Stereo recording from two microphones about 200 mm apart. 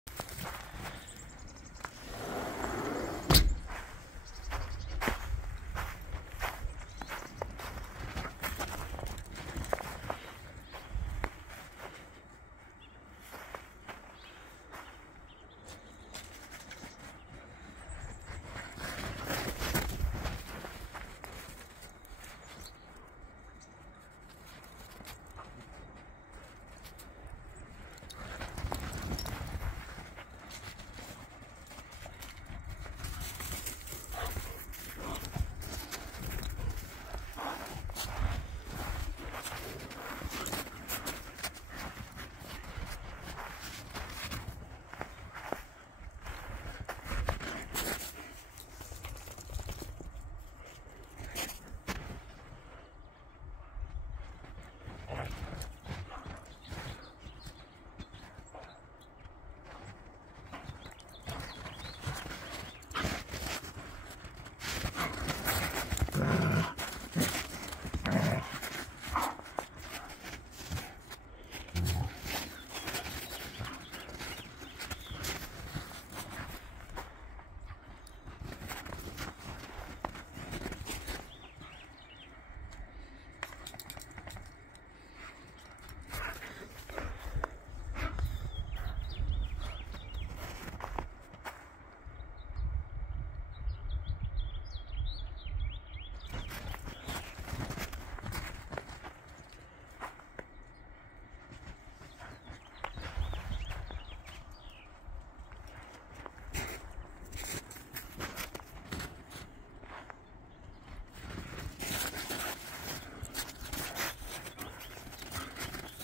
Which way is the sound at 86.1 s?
15° left (ahead or behind).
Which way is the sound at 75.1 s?
10° right (ahead or behind).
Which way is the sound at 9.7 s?
Centre (ahead or behind).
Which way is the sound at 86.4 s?
Centre (ahead or behind).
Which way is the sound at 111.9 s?
30° left (ahead or behind).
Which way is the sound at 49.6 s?
30° left (ahead or behind).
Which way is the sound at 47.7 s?
20° left (ahead or behind).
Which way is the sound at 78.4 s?
5° left (ahead or behind).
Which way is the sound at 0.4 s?
5° left (ahead or behind).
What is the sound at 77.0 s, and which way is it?
Vehicle, 10° left (ahead or behind).